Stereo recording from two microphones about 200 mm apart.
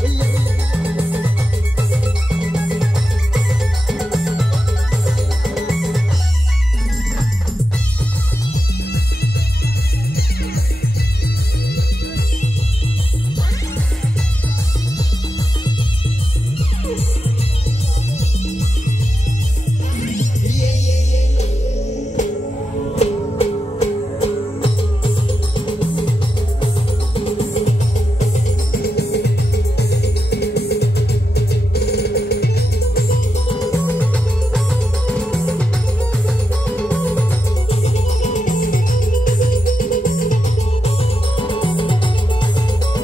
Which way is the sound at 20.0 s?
40° left (ahead or behind).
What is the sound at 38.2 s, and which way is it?
Music, 40° left (ahead or behind).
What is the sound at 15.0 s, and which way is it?
Music, 20° left (ahead or behind).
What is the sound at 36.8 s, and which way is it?
Music, 5° left (ahead or behind).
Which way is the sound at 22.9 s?
30° left (ahead or behind).